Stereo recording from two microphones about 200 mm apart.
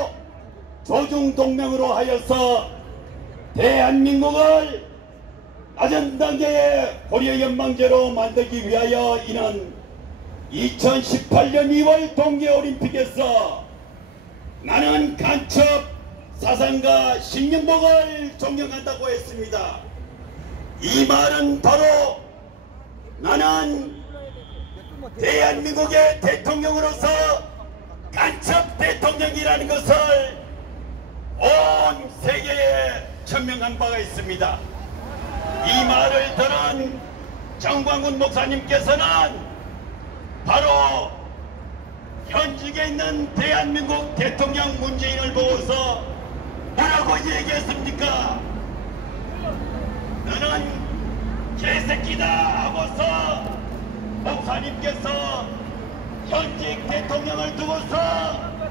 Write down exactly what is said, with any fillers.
조중동맹으로 하여서 대한민국을 낮은 단계의 고려연방제로 만들기 위하여 이는 이천십팔 년 이월 동계올림픽에서 나는 간첩 사상가 신명복을 존경한다고 했습니다. 이 말은 바로 나는 대한민국의 대통령으로서 간첩 대통령이라는 것을 온 세계에 천명한 바가 있습니다. 이 말을 들은 정광훈 목사님께서는 바로 현직에 있는 대한민국 대통령 문재인을 보고서 뭐라고 얘기했습니까? 너는 개새끼다 하고서 목사님께서 현직 대통령을 두고서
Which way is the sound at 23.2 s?
50° right (ahead or behind).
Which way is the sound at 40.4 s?
45° right (ahead or behind).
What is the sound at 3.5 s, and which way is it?
A man's voice, 25° right (ahead or behind).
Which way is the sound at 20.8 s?
60° right (ahead or behind).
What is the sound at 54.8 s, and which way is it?
Speech, 5° left (ahead or behind).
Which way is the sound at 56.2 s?
30° left (ahead or behind).